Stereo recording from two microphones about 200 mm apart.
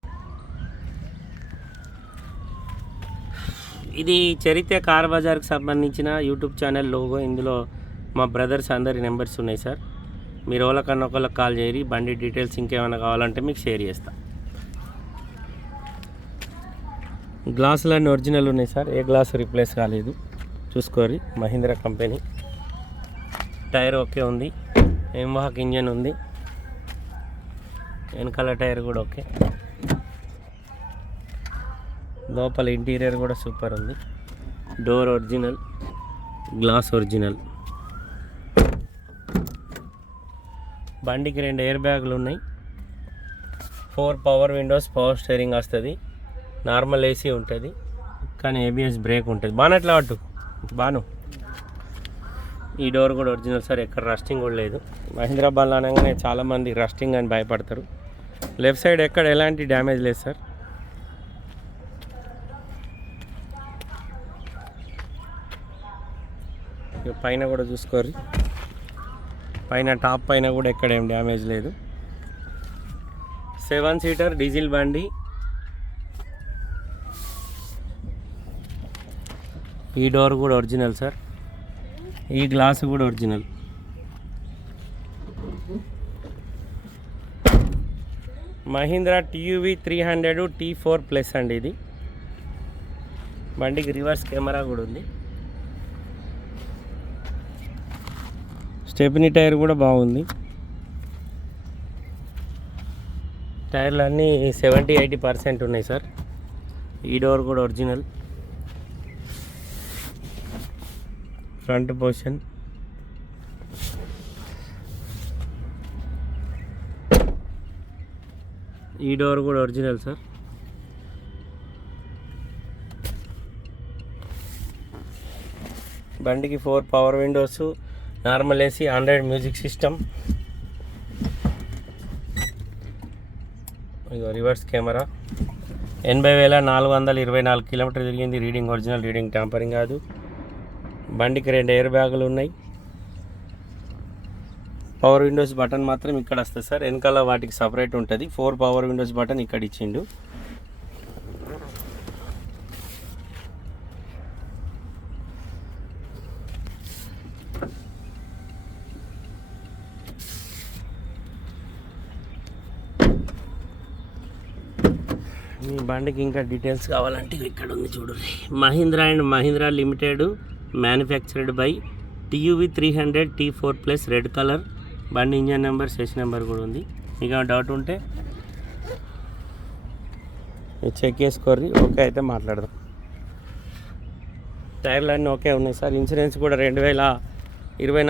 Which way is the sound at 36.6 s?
10° right (ahead or behind).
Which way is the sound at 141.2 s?
Centre (ahead or behind).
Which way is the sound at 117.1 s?
45° right (ahead or behind).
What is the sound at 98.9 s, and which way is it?
Speech, 5° right (ahead or behind).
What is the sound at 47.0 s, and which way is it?
Speech, 10° right (ahead or behind).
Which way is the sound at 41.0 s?
15° right (ahead or behind).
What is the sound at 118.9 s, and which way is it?
Speech, 5° right (ahead or behind).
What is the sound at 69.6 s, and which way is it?
Speech, 10° right (ahead or behind).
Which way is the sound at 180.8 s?
35° right (ahead or behind).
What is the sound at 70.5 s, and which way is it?
Speech, 35° right (ahead or behind).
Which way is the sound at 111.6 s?
10° left (ahead or behind).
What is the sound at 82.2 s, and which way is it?
Speech, 5° right (ahead or behind).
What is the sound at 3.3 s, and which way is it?
Speech, 5° right (ahead or behind).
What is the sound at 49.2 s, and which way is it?
Speech, 10° right (ahead or behind).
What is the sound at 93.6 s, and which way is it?
Speech, 10° right (ahead or behind).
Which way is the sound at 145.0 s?
5° right (ahead or behind).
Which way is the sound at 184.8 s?
10° right (ahead or behind).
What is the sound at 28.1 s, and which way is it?
Speech, 5° right (ahead or behind).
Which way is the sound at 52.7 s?
5° right (ahead or behind).